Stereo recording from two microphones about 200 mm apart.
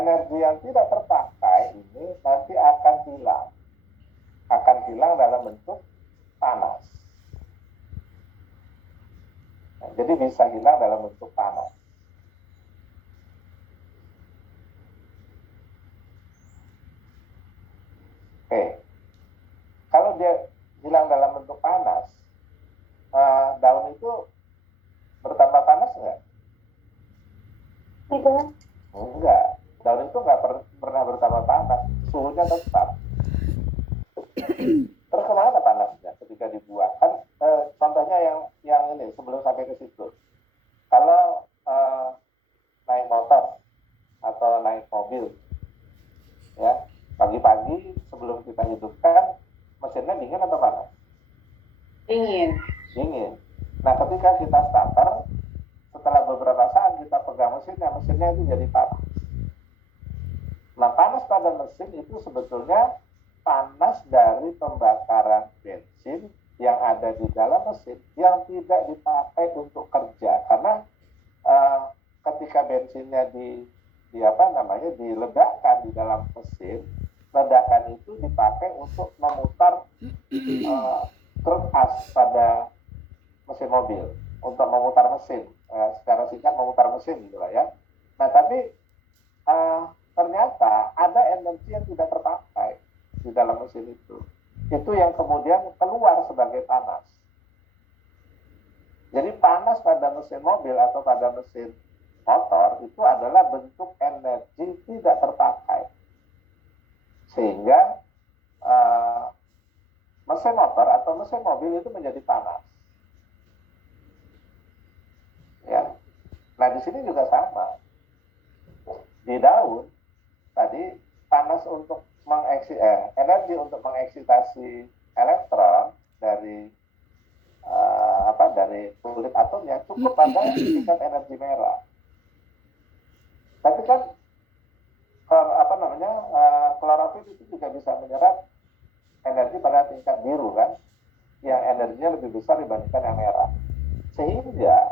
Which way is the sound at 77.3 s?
20° left (ahead or behind).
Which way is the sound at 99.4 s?
20° left (ahead or behind).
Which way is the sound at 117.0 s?
15° left (ahead or behind).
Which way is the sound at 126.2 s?
5° left (ahead or behind).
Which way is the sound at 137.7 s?
15° left (ahead or behind).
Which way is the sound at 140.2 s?
20° left (ahead or behind).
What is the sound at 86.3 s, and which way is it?
Speech, 20° left (ahead or behind).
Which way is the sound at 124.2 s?
20° left (ahead or behind).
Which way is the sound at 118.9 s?
20° left (ahead or behind).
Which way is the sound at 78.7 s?
20° left (ahead or behind).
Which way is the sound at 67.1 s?
10° left (ahead or behind).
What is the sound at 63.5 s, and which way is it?
Music, 20° left (ahead or behind).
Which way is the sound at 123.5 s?
20° left (ahead or behind).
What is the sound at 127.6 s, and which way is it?
Music, 15° left (ahead or behind).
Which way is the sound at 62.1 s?
20° left (ahead or behind).